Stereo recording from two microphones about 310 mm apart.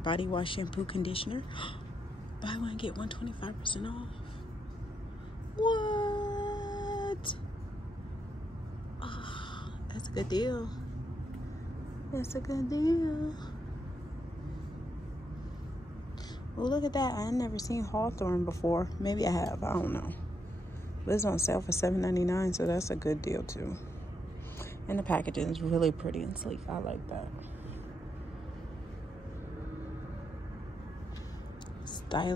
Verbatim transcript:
body wash, shampoo, conditioner. Buy one, get one, twenty-five percent off. What? Oh, that's a good deal. That's a good deal. Well, look at that. I've never seen Hawthorne before. Maybe I have. I don't know. But it's on sale for seven ninety-nine, so that's a good deal too. And the packaging is really pretty and sleek. I like that. Stylish.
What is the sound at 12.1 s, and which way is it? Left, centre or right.
Speech, centre.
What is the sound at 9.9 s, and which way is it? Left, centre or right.
Speech, centre.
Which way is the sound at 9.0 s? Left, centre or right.
Centre.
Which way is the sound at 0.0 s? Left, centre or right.
Centre.